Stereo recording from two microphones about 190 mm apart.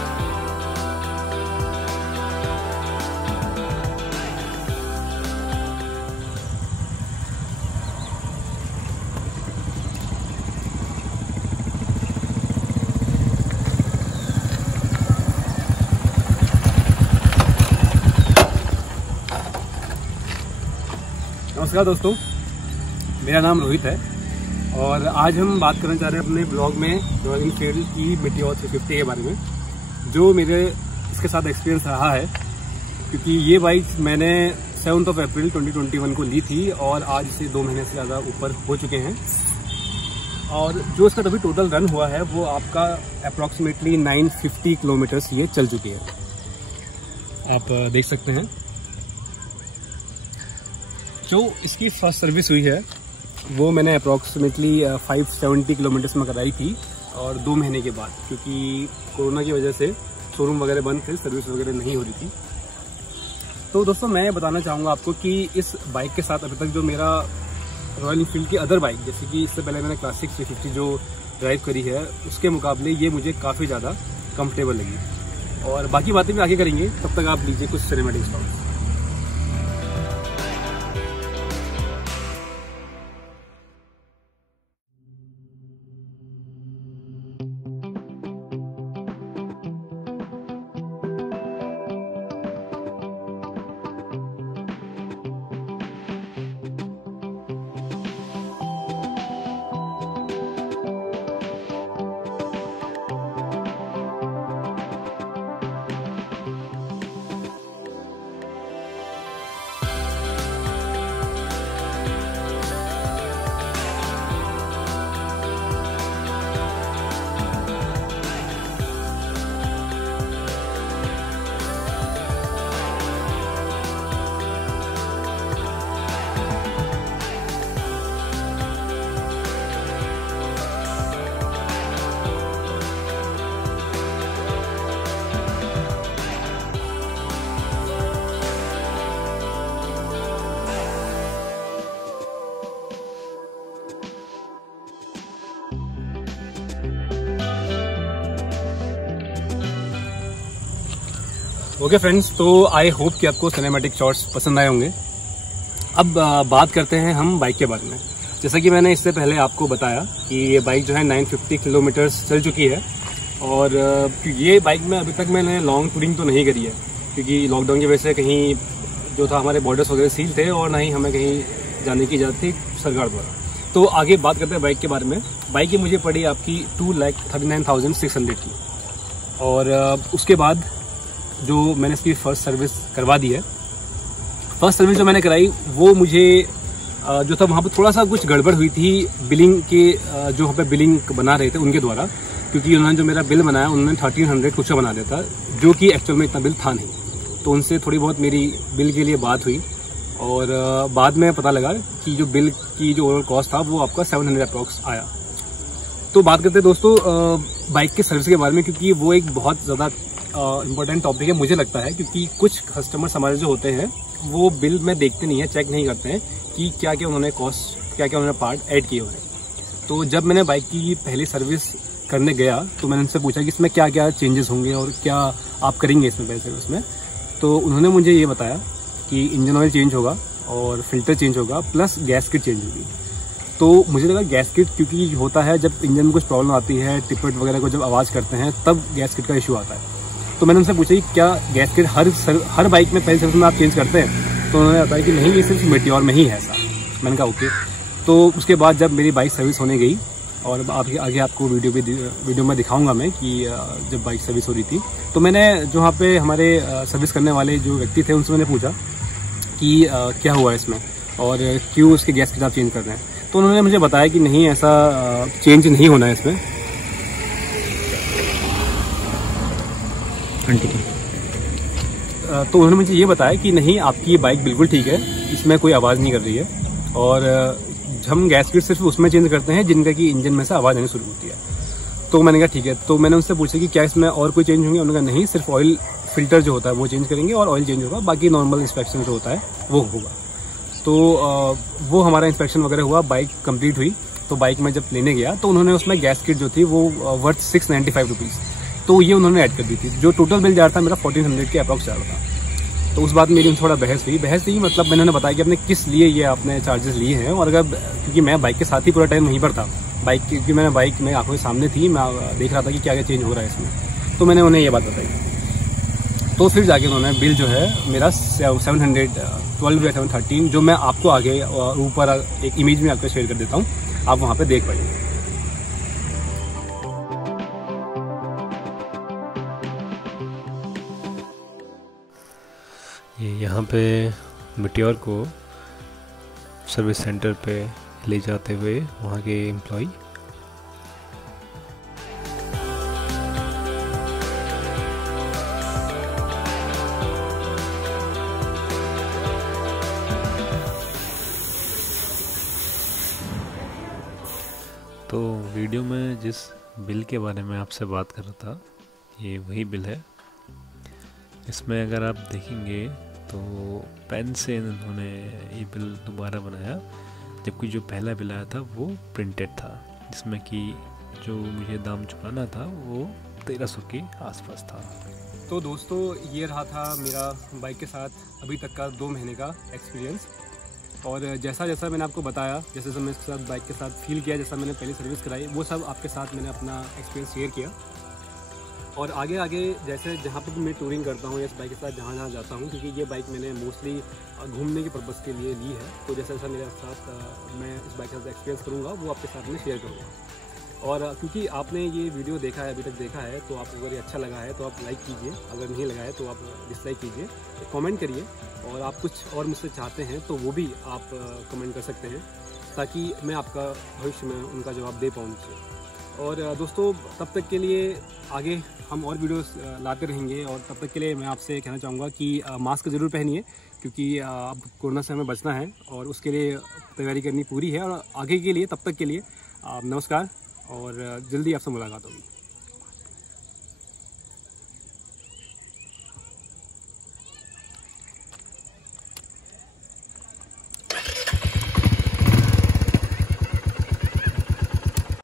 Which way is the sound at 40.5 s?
5° right (ahead or behind).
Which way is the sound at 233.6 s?
5° right (ahead or behind).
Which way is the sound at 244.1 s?
55° right (ahead or behind).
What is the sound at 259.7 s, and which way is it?
Speech, 5° right (ahead or behind).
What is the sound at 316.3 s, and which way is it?
Speech, 5° right (ahead or behind).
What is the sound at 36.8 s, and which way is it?
Speech, 5° right (ahead or behind).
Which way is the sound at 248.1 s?
Centre (ahead or behind).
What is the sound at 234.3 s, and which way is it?
Cricket, 5° right (ahead or behind).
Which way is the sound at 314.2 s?
5° right (ahead or behind).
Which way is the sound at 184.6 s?
5° right (ahead or behind).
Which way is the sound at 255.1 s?
5° right (ahead or behind).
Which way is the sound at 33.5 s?
10° right (ahead or behind).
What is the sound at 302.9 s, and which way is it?
Speech, 5° right (ahead or behind).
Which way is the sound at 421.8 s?
5° right (ahead or behind).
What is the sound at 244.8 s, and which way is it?
Speech, 55° right (ahead or behind).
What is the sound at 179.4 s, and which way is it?
Speech, 5° right (ahead or behind).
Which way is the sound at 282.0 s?
5° right (ahead or behind).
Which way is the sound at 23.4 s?
10° right (ahead or behind).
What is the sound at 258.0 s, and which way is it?
Speech, 5° right (ahead or behind).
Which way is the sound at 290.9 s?
5° right (ahead or behind).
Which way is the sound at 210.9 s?
5° right (ahead or behind).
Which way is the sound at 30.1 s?
15° right (ahead or behind).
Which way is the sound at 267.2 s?
55° right (ahead or behind).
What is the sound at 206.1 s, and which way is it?
Speech, 5° right (ahead or behind).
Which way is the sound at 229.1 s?
5° right (ahead or behind).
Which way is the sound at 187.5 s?
5° right (ahead or behind).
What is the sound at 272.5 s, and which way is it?
Speech, 10° right (ahead or behind).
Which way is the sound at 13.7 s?
Centre (ahead or behind).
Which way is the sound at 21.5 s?
10° right (ahead or behind).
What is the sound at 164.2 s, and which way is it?
Speech, 5° right (ahead or behind).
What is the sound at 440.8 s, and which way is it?
Motorcycle, 5° left (ahead or behind).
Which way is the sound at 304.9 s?
5° right (ahead or behind).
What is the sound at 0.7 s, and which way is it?
Music, centre (ahead or behind).